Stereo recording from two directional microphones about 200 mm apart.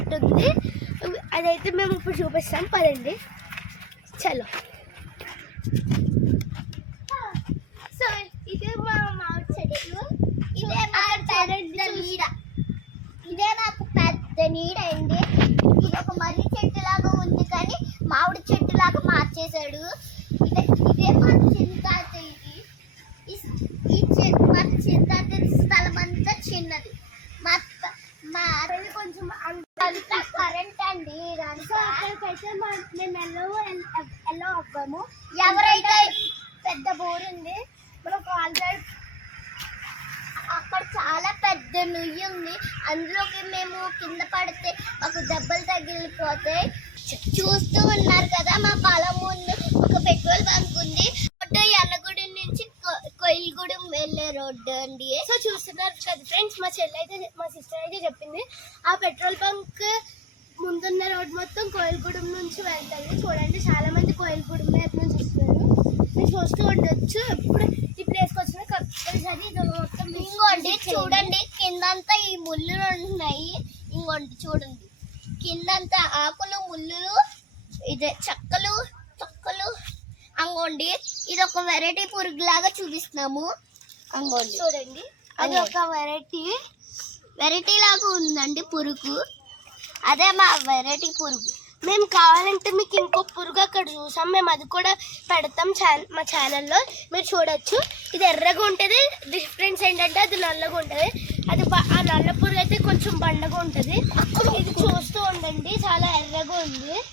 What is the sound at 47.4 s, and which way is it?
A child's voice, 5° right (ahead or behind).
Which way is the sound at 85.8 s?
10° right (ahead or behind).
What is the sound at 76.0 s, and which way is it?
Speech, 15° right (ahead or behind).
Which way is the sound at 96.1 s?
Centre (ahead or behind).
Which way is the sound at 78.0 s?
Centre (ahead or behind).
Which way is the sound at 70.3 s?
10° left (ahead or behind).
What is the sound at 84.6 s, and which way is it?
A child's voice, 5° right (ahead or behind).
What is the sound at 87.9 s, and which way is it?
A child's voice, 20° right (ahead or behind).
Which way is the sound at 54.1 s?
10° right (ahead or behind).